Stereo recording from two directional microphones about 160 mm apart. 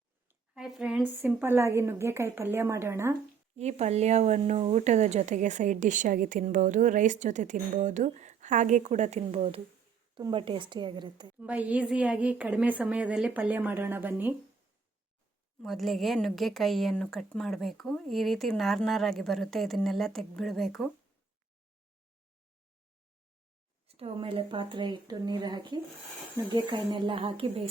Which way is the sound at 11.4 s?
10° right (ahead or behind).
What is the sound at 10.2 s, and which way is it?
Speech, 30° right (ahead or behind).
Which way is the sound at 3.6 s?
45° right (ahead or behind).